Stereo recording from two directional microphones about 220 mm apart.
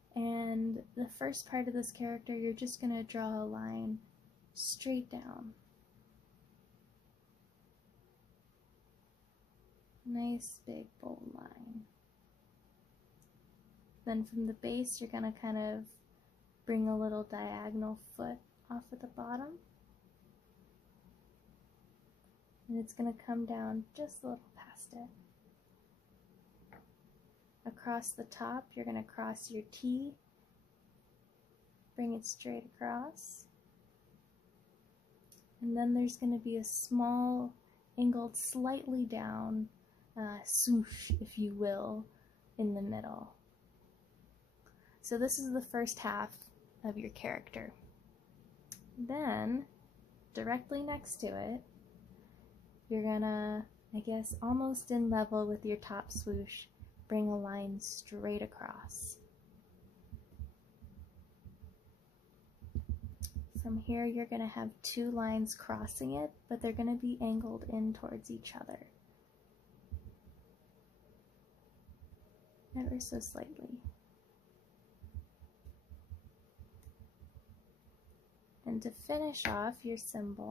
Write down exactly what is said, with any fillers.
And the first part of this character, you're just going to draw a line straight down. Nice big bold line. Then from the base, you're going to kind of bring a little diagonal foot off at the bottom. And it's going to come down just a little past it. Across the top, you're going to cross your T, bring it straight across, and then there's going to be a small, angled slightly down uh, swoosh, if you will, in the middle. So this is the first half of your character. Then, directly next to it, you're going to, I guess, almost in level with your top swoosh, bring a line straight across. From here, you're going to have two lines crossing it, but they're going to be angled in towards each other. Ever so slightly. And to finish off your symbol,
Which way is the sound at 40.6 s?
15° right (ahead or behind).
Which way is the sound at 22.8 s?
15° right (ahead or behind).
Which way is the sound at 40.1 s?
15° right (ahead or behind).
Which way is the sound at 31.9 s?
15° right (ahead or behind).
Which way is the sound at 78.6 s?
15° right (ahead or behind).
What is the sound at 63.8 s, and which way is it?
Speech, 15° right (ahead or behind).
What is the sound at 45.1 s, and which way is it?
Speech, 15° right (ahead or behind).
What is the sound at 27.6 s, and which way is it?
A woman's voice, 15° right (ahead or behind).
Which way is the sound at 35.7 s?
15° right (ahead or behind).